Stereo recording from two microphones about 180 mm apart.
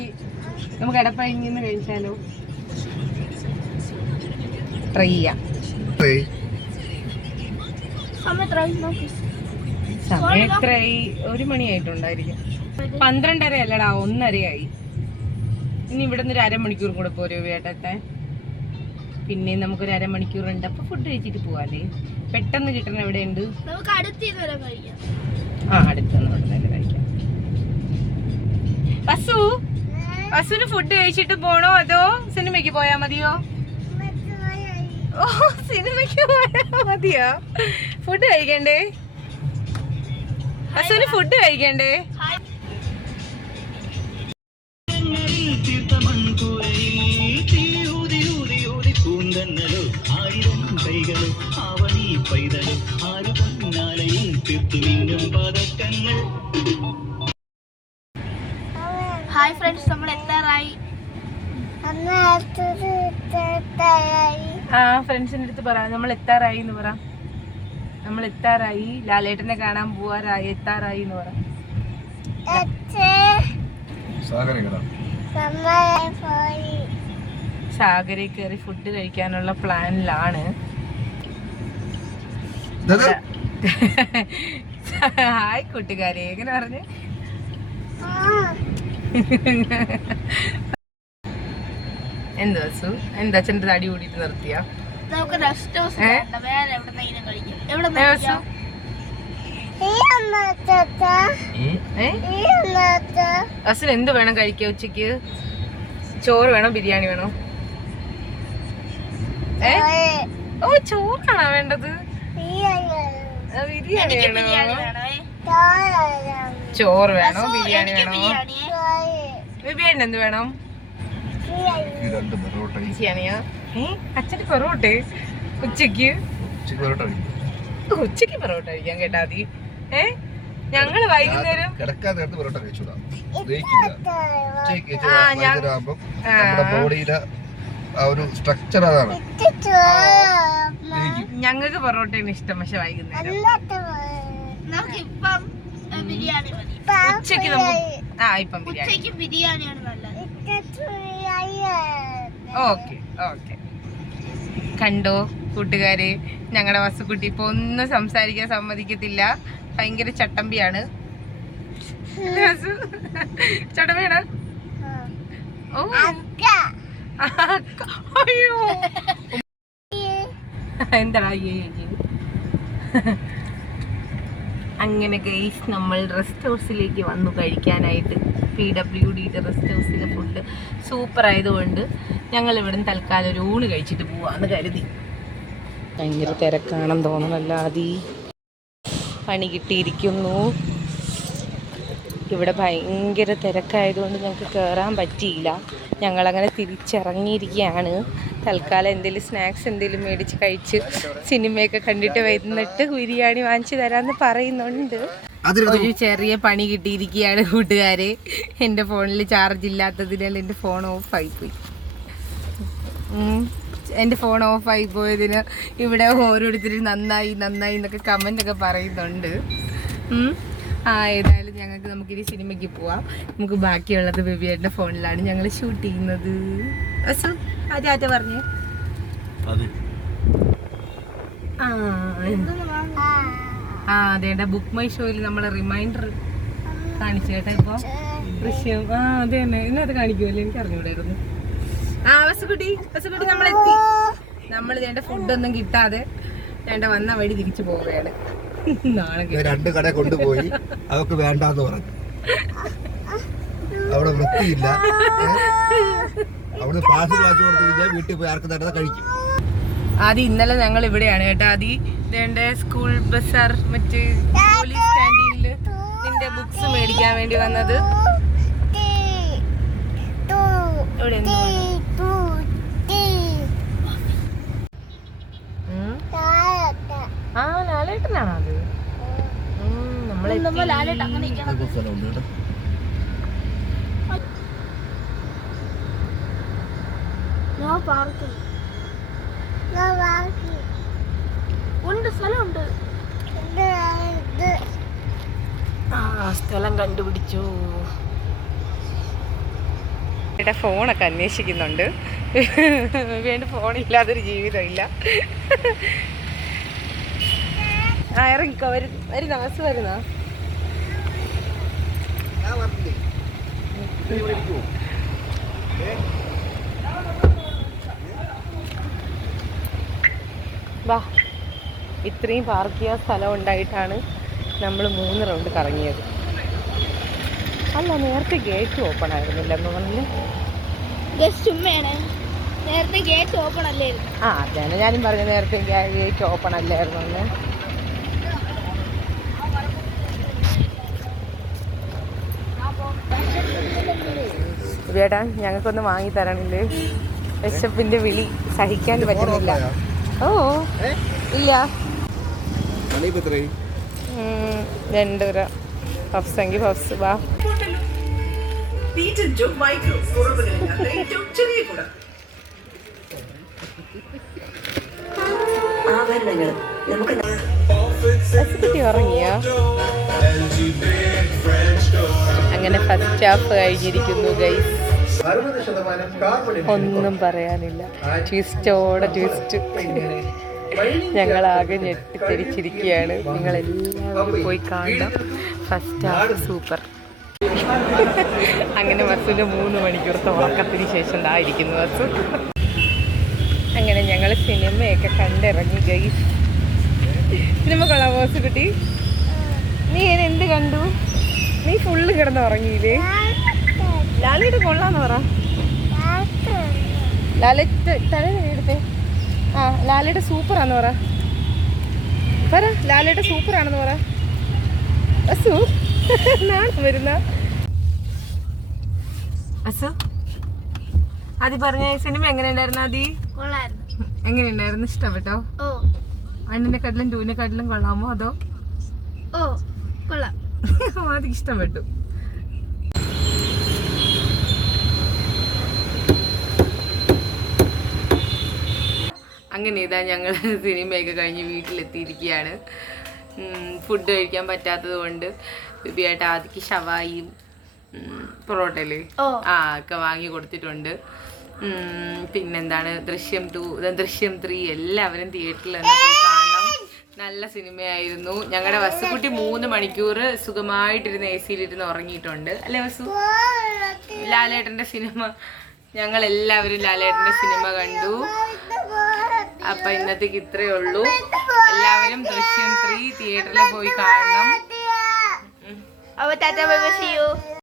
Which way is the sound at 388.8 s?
15° right (ahead or behind).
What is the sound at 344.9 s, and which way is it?
Speech, 10° left (ahead or behind).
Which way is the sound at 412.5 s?
20° right (ahead or behind).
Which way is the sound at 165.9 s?
5° left (ahead or behind).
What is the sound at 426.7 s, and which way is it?
Speech, 20° left (ahead or behind).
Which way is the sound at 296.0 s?
Centre (ahead or behind).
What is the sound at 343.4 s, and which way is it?
Vehicle, 90° left.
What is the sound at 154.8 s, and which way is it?
Speech, centre (ahead or behind).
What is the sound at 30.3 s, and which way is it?
Speech, 10° left (ahead or behind).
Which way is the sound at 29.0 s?
10° left (ahead or behind).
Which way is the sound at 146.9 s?
5° left (ahead or behind).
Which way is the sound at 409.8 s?
20° right (ahead or behind).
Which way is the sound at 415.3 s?
25° right (ahead or behind).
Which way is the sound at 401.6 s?
15° right (ahead or behind).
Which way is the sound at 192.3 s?
Centre (ahead or behind).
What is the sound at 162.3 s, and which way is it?
Speech, 5° right (ahead or behind).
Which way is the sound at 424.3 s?
15° left (ahead or behind).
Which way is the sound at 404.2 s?
15° right (ahead or behind).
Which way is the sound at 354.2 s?
Centre (ahead or behind).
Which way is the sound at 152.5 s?
Centre (ahead or behind).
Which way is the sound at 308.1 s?
15° right (ahead or behind).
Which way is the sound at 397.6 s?
10° right (ahead or behind).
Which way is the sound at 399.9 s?
Centre (ahead or behind).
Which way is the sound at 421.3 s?
15° left (ahead or behind).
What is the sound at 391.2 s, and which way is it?
Speech, 20° right (ahead or behind).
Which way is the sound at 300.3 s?
Centre (ahead or behind).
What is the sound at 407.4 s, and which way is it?
A woman's voice, 10° right (ahead or behind).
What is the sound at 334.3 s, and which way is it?
Speech, 15° right (ahead or behind).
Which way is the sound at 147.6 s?
20° left (ahead or behind).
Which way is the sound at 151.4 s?
10° left (ahead or behind).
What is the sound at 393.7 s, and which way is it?
Speech, centre (ahead or behind).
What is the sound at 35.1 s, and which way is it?
Speech, 20° left (ahead or behind).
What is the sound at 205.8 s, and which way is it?
Speech, 10° right (ahead or behind).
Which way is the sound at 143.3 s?
10° left (ahead or behind).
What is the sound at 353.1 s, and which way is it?
Speech, 40° right (ahead or behind).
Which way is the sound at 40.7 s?
35° left (ahead or behind).